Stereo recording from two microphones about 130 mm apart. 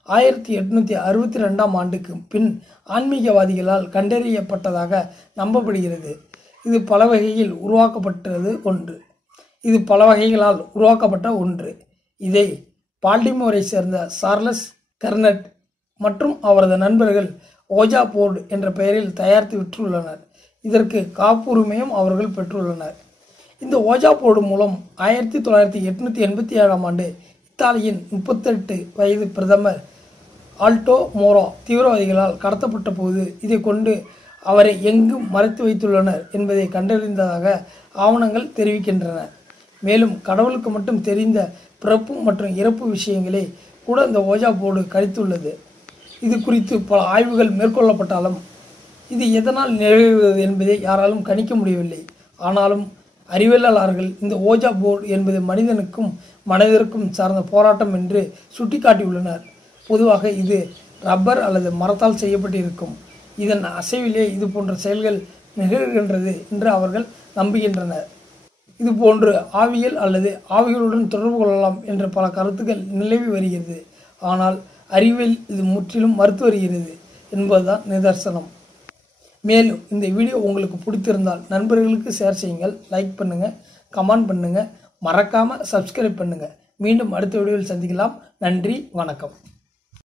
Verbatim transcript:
ஆயிரத்தி எட்நூற்றி அறுபத்தி ரெண்டாம் ஆண்டுக்கு பின் ஆன்மீகவாதிகளால் கண்டறியப்பட்டதாக நம்பப்படுகிறது. இது பல வகையில் உருவாக்கப்பட்டது ஒன்று இது பல வகைகளால் உருவாக்கப்பட்ட ஒன்று இதை பால்டிமோரை சேர்ந்த சார்லஸ் கர்னட் மற்றும் அவரது நண்பர்கள் ஓஜா போர்டு என்ற பெயரில் தயாரித்து விற்றுள்ளனர். இதற்கு காப்புரிமையும் அவர்கள் பெற்றுள்ளனர். இந்த ஓஜா போர்டு மூலம் ஆயிரத்தி தொள்ளாயிரத்தி எட்நூற்றி எண்பத்தி ஏழாம் ஆண்டு இத்தாலியின் முப்பத்தெட்டு வயது பிரதமர் ஆல்டோ மோரோ தீவிரவாதிகளால் கடத்தப்பட்ட போது இதை கொண்டு அவரை எங்கும் மறைத்து வைத்துள்ளனர் என்பதை கண்டறிந்ததாக ஆவணங்கள் தெரிவிக்கின்றன. மேலும் கடவுளுக்கு மட்டும் தெரிந்த பிறப்பு மற்றும் இறப்பு விஷயங்களை கூட இந்த ஓஜா போர்டு கணித்துள்ளது. இது குறித்து பல ஆய்வுகள் மேற்கொள்ளப்பட்டாலும் இது எதனால் நிறைவேறுவது என்பதை யாராலும் கணிக்க முடியவில்லை. ஆனாலும் அறிவியலாளர்கள் இந்த ஓஜா போர்டு என்பது மனிதனுக்கும் மனிதருக்கும் சார்ந்த போராட்டம் என்று சுட்டிக்காட்டியுள்ளனர். பொதுவாக இது ரப்பர் அல்லது மரத்தால் செய்யப்பட்டிருக்கும். இதன் அசைவிலே இது போன்ற செயல்கள் நிகழ்கின்றது என்று அவர்கள் நம்புகின்றனர். இது போன்று ஆவியல் அல்லது ஆவிகளுடன் தொடர்பு கொள்ளலாம் என்ற பல கருத்துக்கள் நிலவி வருகிறது. ஆனால் அறிவியல் இது முற்றிலும் மறுத்து வருகிறது என்பதுதான் நிதர்சனம். மேலும் இந்த வீடியோ உங்களுக்கு பிடித்திருந்தால் நண்பர்களுக்கு ஷேர் செய்யுங்கள், லைக் பண்ணுங்கள், கமெண்ட் பண்ணுங்கள், மறக்காமல் சப்ஸ்கிரைப் பண்ணுங்கள். மீண்டும் அடுத்த வீடியோவில் சந்திக்கலாம். நன்றி, வணக்கம்.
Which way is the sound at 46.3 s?
5° right (ahead or behind).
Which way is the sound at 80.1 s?
10° right (ahead or behind).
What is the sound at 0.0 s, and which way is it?
Speech, 5° right (ahead or behind).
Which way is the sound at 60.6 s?
5° right (ahead or behind).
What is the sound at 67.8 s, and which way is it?
Speech, 5° right (ahead or behind).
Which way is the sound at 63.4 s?
5° right (ahead or behind).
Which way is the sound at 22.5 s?
5° right (ahead or behind).